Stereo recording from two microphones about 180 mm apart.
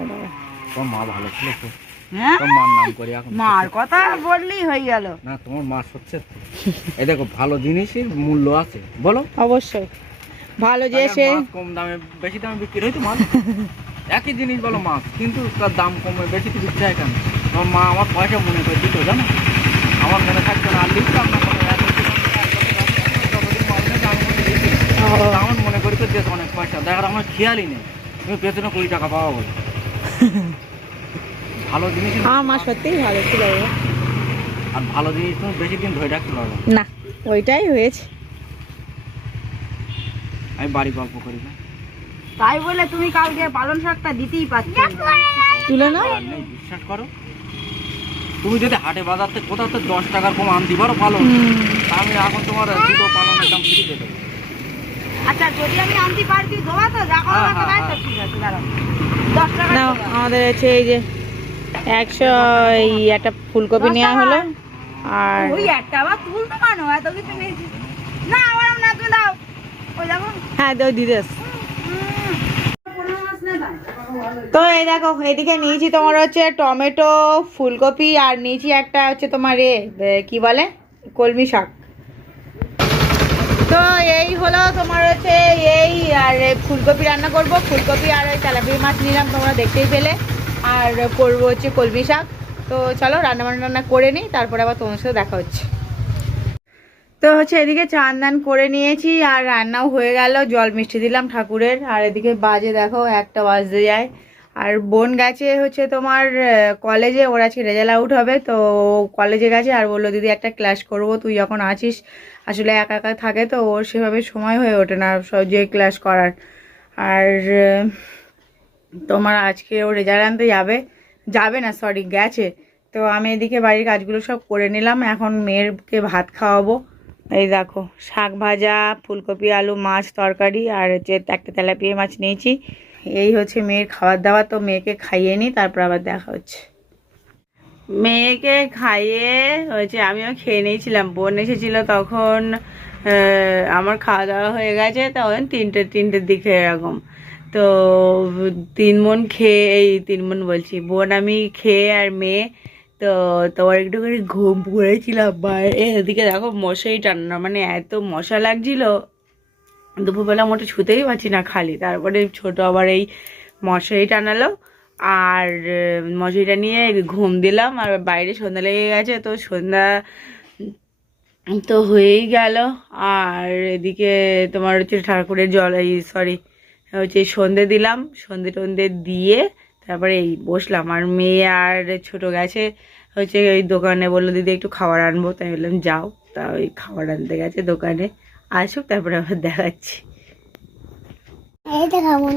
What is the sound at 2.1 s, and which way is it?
Speech, 20° right (ahead or behind).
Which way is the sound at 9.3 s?
35° right (ahead or behind).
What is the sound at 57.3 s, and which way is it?
Speech, centre (ahead or behind).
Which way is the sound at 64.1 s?
5° right (ahead or behind).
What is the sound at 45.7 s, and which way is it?
Speech, 25° right (ahead or behind).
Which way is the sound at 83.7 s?
10° right (ahead or behind).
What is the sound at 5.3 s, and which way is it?
Speech, 40° left (ahead or behind).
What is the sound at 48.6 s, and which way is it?
Speech, 5° left (ahead or behind).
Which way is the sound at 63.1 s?
5° right (ahead or behind).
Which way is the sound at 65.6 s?
20° right (ahead or behind).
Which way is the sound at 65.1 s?
5° right (ahead or behind).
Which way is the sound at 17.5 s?
20° left (ahead or behind).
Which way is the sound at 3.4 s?
10° right (ahead or behind).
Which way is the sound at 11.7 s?
5° left (ahead or behind).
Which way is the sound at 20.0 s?
15° left (ahead or behind).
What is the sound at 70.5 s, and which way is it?
A woman's voice, 15° right (ahead or behind).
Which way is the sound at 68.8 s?
20° right (ahead or behind).